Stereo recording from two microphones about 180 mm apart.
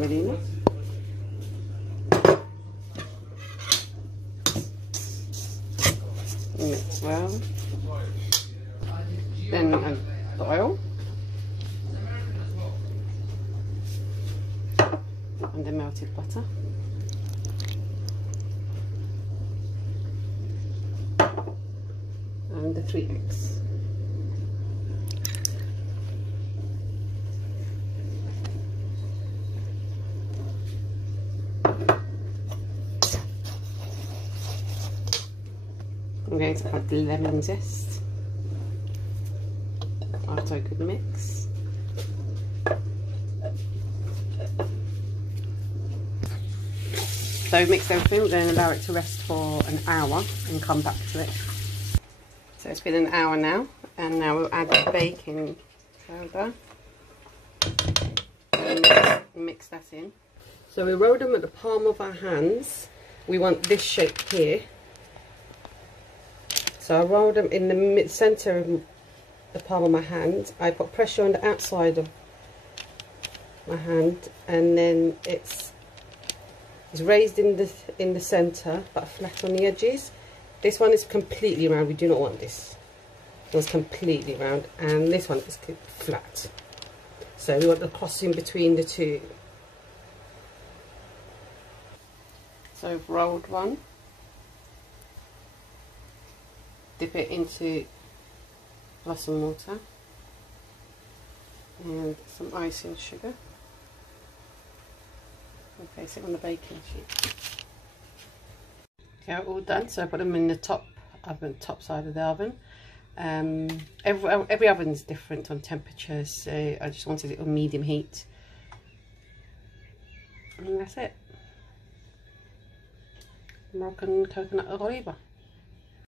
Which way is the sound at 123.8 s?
Centre (ahead or behind).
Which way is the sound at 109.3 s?
Centre (ahead or behind).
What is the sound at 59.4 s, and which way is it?
Speech, 5° left (ahead or behind).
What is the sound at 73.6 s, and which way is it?
Speech, 10° left (ahead or behind).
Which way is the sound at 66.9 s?
10° left (ahead or behind).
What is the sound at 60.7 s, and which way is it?
Speech, 30° left (ahead or behind).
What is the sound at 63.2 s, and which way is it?
Speech, 10° left (ahead or behind).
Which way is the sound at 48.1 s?
30° left (ahead or behind).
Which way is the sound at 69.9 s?
5° left (ahead or behind).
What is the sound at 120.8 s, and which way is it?
Speech, centre (ahead or behind).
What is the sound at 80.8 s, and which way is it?
Speech, 10° left (ahead or behind).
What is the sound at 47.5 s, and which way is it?
Speech, 10° left (ahead or behind).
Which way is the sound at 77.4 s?
5° left (ahead or behind).